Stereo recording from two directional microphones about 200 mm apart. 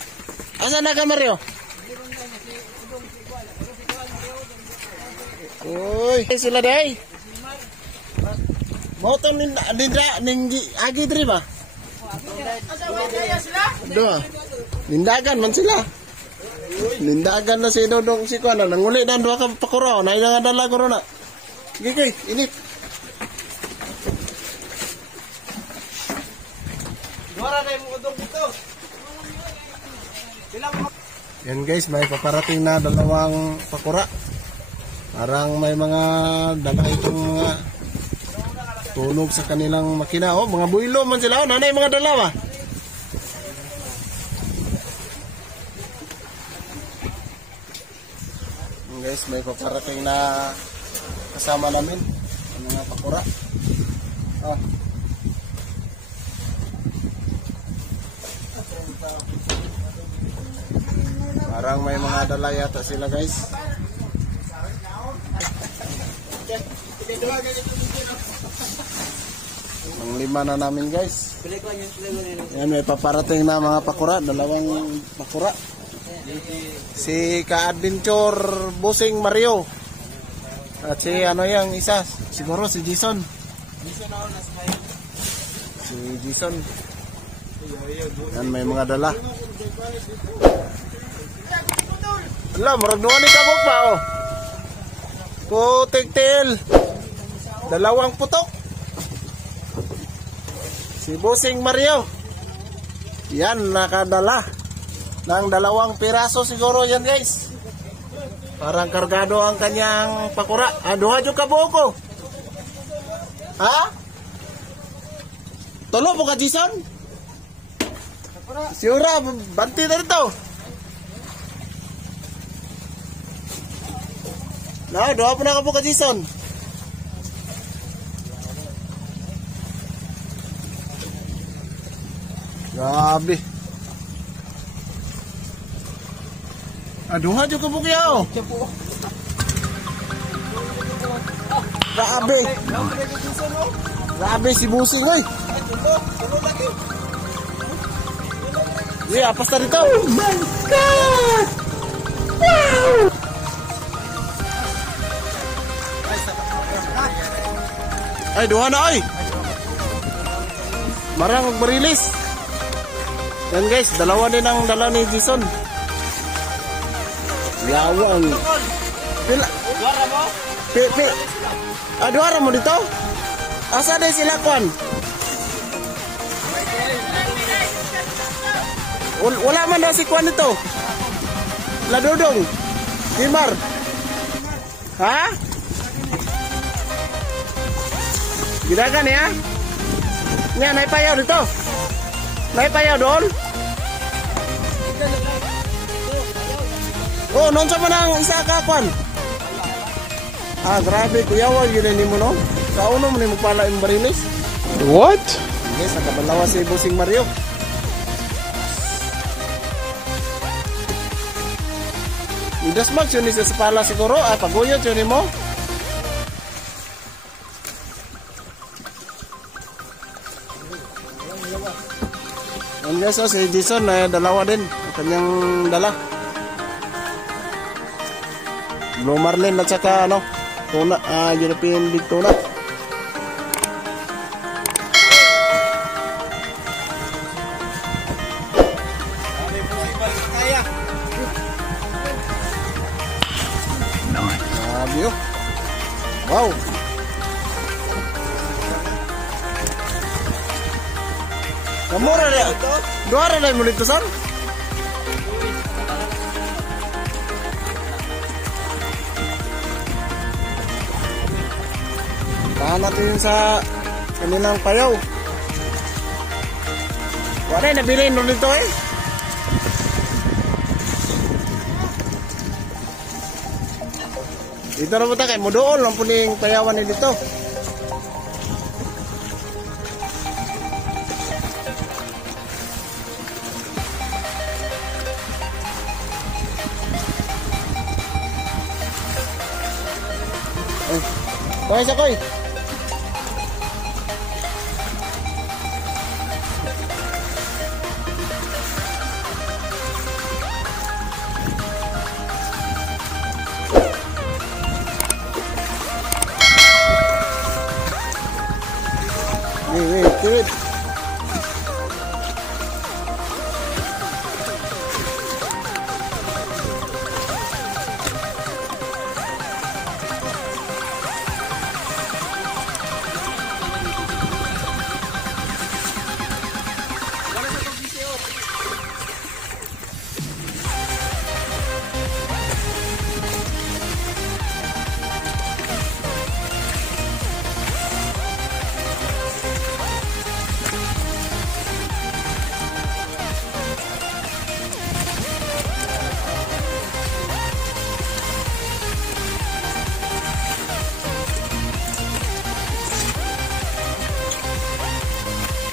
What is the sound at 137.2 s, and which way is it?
Speech, 10° left (ahead or behind).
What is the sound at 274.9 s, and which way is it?
Speech, 5° right (ahead or behind).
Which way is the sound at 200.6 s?
15° right (ahead or behind).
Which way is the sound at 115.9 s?
30° left (ahead or behind).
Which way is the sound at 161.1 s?
5° right (ahead or behind).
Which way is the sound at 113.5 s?
20° right (ahead or behind).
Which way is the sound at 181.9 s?
20° right (ahead or behind).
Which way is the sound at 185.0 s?
5° right (ahead or behind).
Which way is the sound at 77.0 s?
Centre (ahead or behind).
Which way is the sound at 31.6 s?
15° right (ahead or behind).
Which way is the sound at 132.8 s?
15° right (ahead or behind).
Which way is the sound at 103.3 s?
5° right (ahead or behind).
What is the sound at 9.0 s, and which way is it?
Speech, 35° right (ahead or behind).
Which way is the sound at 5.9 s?
Centre (ahead or behind).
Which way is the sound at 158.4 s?
Centre (ahead or behind).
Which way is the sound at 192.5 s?
5° right (ahead or behind).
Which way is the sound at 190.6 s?
10° right (ahead or behind).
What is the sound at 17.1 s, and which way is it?
Speech, 35° right (ahead or behind).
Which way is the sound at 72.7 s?
30° left (ahead or behind).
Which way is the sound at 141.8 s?
Centre (ahead or behind).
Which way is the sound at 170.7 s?
15° right (ahead or behind).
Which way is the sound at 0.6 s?
30° right (ahead or behind).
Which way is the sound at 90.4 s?
Centre (ahead or behind).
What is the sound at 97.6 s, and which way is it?
A man's voice, 10° right (ahead or behind).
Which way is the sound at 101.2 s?
10° right (ahead or behind).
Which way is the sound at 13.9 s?
45° right (ahead or behind).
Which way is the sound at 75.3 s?
30° left (ahead or behind).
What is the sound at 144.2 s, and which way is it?
Speech, 5° right (ahead or behind).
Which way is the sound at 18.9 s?
25° right (ahead or behind).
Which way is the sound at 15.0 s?
25° right (ahead or behind).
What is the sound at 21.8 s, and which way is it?
A man's voice, 15° right (ahead or behind).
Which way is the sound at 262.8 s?
15° right (ahead or behind).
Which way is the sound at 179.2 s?
10° right (ahead or behind).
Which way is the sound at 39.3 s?
25° right (ahead or behind).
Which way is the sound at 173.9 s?
10° right (ahead or behind).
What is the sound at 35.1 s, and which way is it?
Mantra, 20° right (ahead or behind).